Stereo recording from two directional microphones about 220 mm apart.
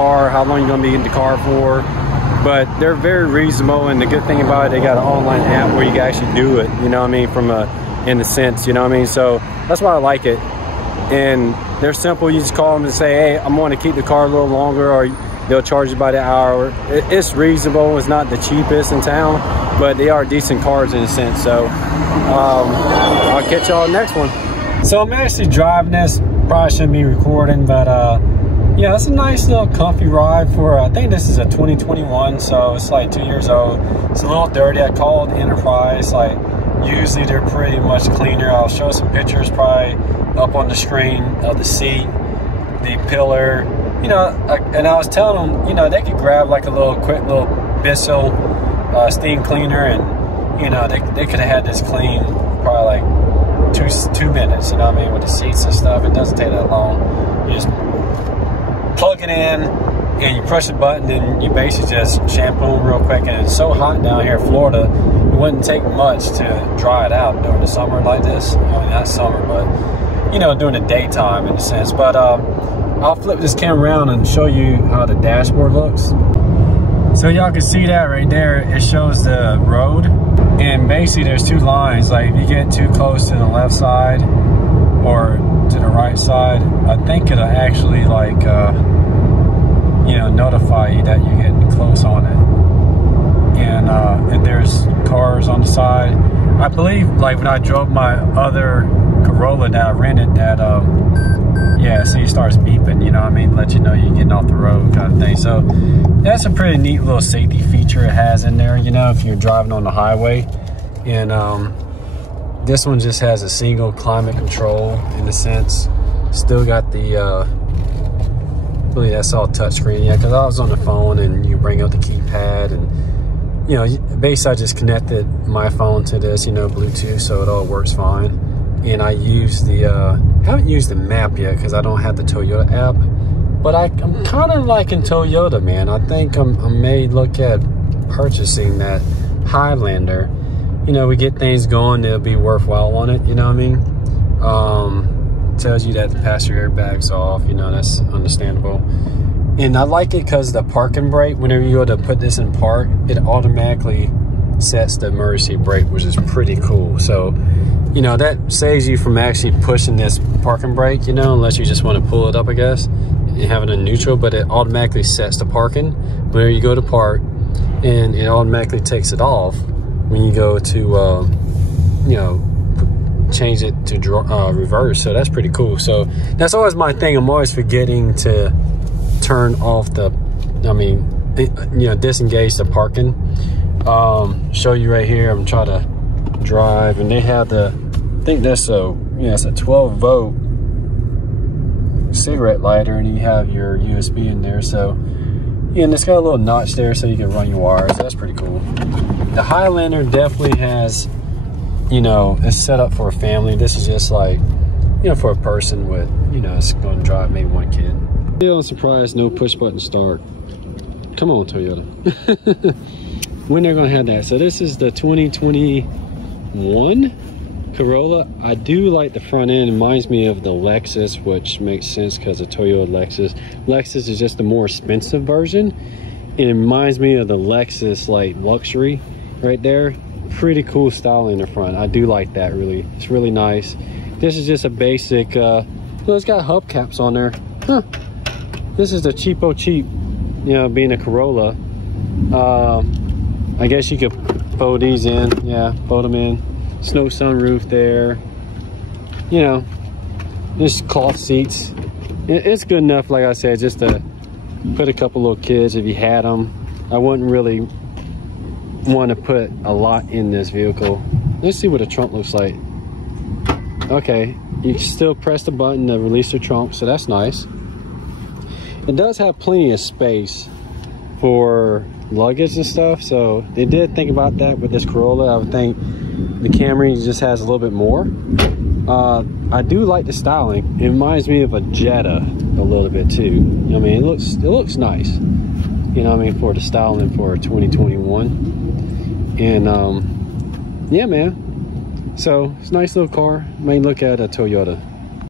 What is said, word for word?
car, how long you're gonna be in the car for. But they're very reasonable, and the good thing about it, they got an online app where you can actually do it, you know what I mean, from a, in a sense, you know what I mean? So that's why I like it. And they're simple. You just call them and say, hey, I'm going to keep the car a little longer, or they'll charge you by the hour. It's reasonable. It's not the cheapest in town, but they are decent cars in a sense. So um, I'll catch y'all next one. So I'm actually driving this. Probably shouldn't be recording, but uh, yeah, it's a nice little comfy ride for, I think this is a twenty twenty-one, so it's like two years old. It's a little dirty. I called Enterprise. Like, usually they're pretty much cleaner. I'll show some pictures probably up on the screen of the seat, the pillar, you know, and I was telling them, you know, they could grab like a little quick little Bissell uh, steam cleaner, and, you know, they, they could have had this clean probably like two, two minutes, you know what I mean, with the seats and stuff. It doesn't take that long. You just plug it in and you push the button, and you basically just shampoo them real quick. And it's so hot down here in Florida, it wouldn't take much to dry it out during the summer like this. I mean, not summer, but, you know, during the daytime in a sense. But um, I'll flip this camera around and show you how the dashboard looks. So y'all can see that right there. It shows the road, and basically there's two lines. Like, if you get too close to the left side or to the right side, I think it'll actually like uh, you know, notify you that you're getting close on it. And uh, if there's cars on the side, I believe, like when I drove my other Corolla that I rented, that um, yeah, see, it starts beeping, you know what I mean, let you know you're getting off the road kind of thing. So that's a pretty neat little safety feature it has in there, you know, if you're driving on the highway. And um, this one just has a single climate control in a sense. Still got the, uh, I believe that's all touchscreen, yeah, because I was on the phone and you bring up the keypad, and, you know, basically I just connected my phone to this, you know, Bluetooth, so it all works fine. And I use the, uh, haven't used the map yet because I don't have the Toyota app, but I, I'm kind of liking Toyota, man. I think I'm, I may look at purchasing that Highlander. You know, we get things going, it'll be worthwhile on it, you know what I mean? Um, tells you that the passenger airbag's off, you know, that's understandable. And I like it because the parking brake, whenever you go to put this in park, it automatically sets the emergency brake, which is pretty cool. So, you know, that saves you from actually pushing this parking brake, you know, unless you just want to pull it up, I guess, and have it in neutral, but it automatically sets the parking whenever you go to park, and it automatically takes it off when you go to, uh, you know, change it to draw, uh, reverse. So that's pretty cool. So that's always my thing. I'm always forgetting to turn off the, I mean, you know, disengage the parking. Um, show you right here. I'm trying to drive, and they have the, I think that's a, you know, it's a twelve volt cigarette lighter, and you have your U S B in there. So, yeah, and it's got a little notch there so you can run your wires. So that's pretty cool. The Highlander definitely has, you know, it's set up for a family. This is just like, you know, for a person with, you know, it's going to drive maybe one kid. Still surprised no push button start. Come on, Toyota. When they're going to have that. So this is the twenty twenty-one Corolla. I do like the front end. It reminds me of the Lexus, which makes sense because of Toyota Lexus. Lexus is just the more expensive version. It reminds me of the Lexus, like, luxury right there. Pretty cool style in the front. I do like that, really. It's really nice. This is just a basic, uh, well, it's got hubcaps on there. Huh. This is the cheapo cheap, you know, being a Corolla. Uh, I guess you could fold these in. Yeah, fold them in. Snow sunroof there. You know, just cloth seats. It's good enough, like I said, just to put a couple little kids if you had them. I wouldn't really want to put a lot in this vehicle. Let's see what the trunk looks like. Okay, you can still press the button to release the trunk, so that's nice. It does have plenty of space for luggage and stuff, so they did think about that with this Corolla. I would think the Camry just has a little bit more. uh I do like the styling. It reminds me of a Jetta a little bit too. I mean, it looks it looks nice, you know what I mean, for the styling for twenty twenty-one. And um yeah, man, so it's a nice little car. May look at a Toyota.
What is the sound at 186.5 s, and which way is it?
Speech, 35° left (ahead or behind).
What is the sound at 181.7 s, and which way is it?
Speech, 15° left (ahead or behind).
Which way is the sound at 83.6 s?
5° left (ahead or behind).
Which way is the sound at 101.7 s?
5° left (ahead or behind).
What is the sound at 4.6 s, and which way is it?
Speech, 5° right (ahead or behind).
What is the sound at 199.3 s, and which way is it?
Speech, 25° left (ahead or behind).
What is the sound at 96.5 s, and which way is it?
Speech, 10° left (ahead or behind).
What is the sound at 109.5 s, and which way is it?
Speech, 10° left (ahead or behind).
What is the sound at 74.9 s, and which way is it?
Speech, 10° right (ahead or behind).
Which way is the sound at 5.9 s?
10° right (ahead or behind).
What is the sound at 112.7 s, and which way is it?
Speech, 15° left (ahead or behind).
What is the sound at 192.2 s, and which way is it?
Speech, 20° left (ahead or behind).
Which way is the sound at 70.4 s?
10° right (ahead or behind).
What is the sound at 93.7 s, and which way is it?
Vehicle, 10° left (ahead or behind).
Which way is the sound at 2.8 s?
55° left (ahead or behind).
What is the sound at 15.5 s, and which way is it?
Speech, 5° right (ahead or behind).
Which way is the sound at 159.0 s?
15° left (ahead or behind).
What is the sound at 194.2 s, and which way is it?
Speech, 25° left (ahead or behind).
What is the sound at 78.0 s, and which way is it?
Speech, 5° left (ahead or behind).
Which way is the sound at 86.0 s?
5° left (ahead or behind).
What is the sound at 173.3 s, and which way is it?
A man's voice, 20° left (ahead or behind).